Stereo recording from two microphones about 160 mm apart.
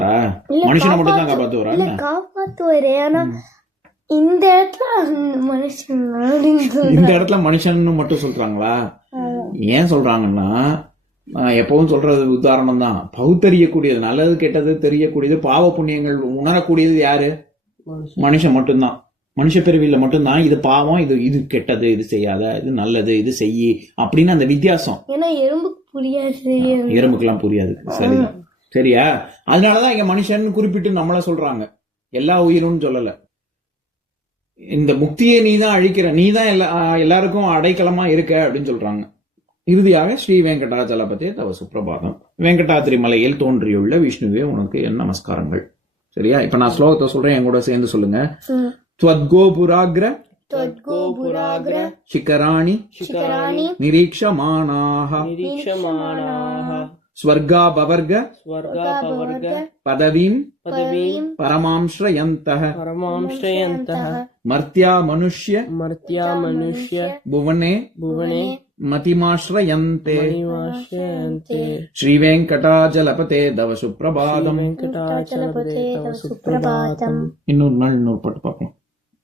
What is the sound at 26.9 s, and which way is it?
Speech, 50° right (ahead or behind).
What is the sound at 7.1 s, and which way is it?
Speech, 40° right (ahead or behind).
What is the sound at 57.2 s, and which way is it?
Speech, 45° right (ahead or behind).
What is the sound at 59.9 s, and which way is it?
Speech, 50° right (ahead or behind).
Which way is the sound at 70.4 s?
30° left (ahead or behind).